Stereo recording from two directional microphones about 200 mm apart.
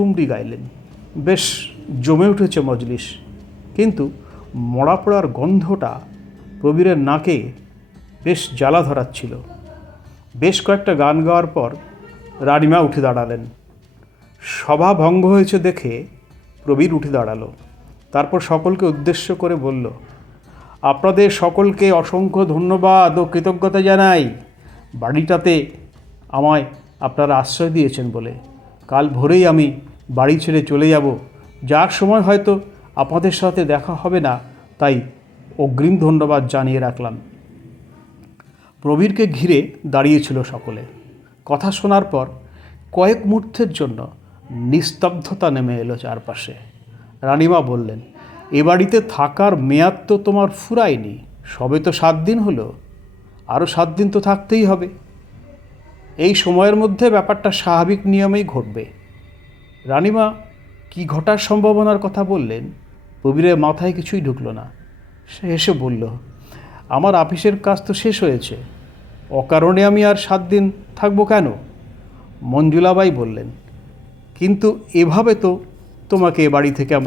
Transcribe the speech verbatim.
টুংরি গাইলেন, বেশ জমে উঠেছে মজলিস, কিন্তু মরা পোড়ার গন্ধটা প্রবীরের নাকে বেশ জ্বালা ধরাচ্ছিল। বেশ কয়েকটা গান গাওয়ার পর রানিমা উঠে দাঁড়ালেন। সভা ভঙ্গ হয়েছে দেখে প্রবীর উঠে দাঁড়ালো। তারপর সকলকে উদ্দেশ্য করে বলল, আপনাদের সকলকে অসংখ্য ধন্যবাদ ও কৃতজ্ঞতা জানাই বাড়িটাতে আমায় আপনারা আশ্রয় দিয়েছেন বলে। কাল ভোরেই আমি বাড়ি ছেড়ে চলে যাব, যার সময় হয়তো আপনাদের সাথে দেখা হবে না, তাই অগ্রিম ধন্যবাদ জানিয়ে রাখলাম। প্রবীরকে ঘিরে দাঁড়িয়েছিল সকলে। কথা শোনার পর কয়েক মুহূর্তের জন্য নিস্তব্ধতা নেমে এলো চারপাশে। রানিমা বললেন, এ বাড়িতে থাকার মেয়াদ তো তোমার ফুরায়নি, সবে তো সাত দিন হলো, আরও সাত দিন তো থাকতেই হবে। এই সময়ের মধ্যে ব্যাপারটা স্বাভাবিক নিয়মেই ঘটবে। রানিমা কি ঘটার সম্ভাবনার কথা বললেন, প্রবীরের মাথায় কিছুই ঢুকলো না। সে এসে বলল, আমার অফিসের কাজ তো শেষ হয়েছে, অকারণে আমি আর সাত দিন থাকবো কেন? মঞ্জুলাবাই বললেন, কিন্তু এভাবে তো তোমাকে এ বাড়ি থেকে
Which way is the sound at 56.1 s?
5° right (ahead or behind).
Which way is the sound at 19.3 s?
Centre (ahead or behind).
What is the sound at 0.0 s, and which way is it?
A man's voice, centre (ahead or behind).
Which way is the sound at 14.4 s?
Centre (ahead or behind).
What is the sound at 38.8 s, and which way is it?
Speech, 10° right (ahead or behind).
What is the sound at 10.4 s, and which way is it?
A man's voice, centre (ahead or behind).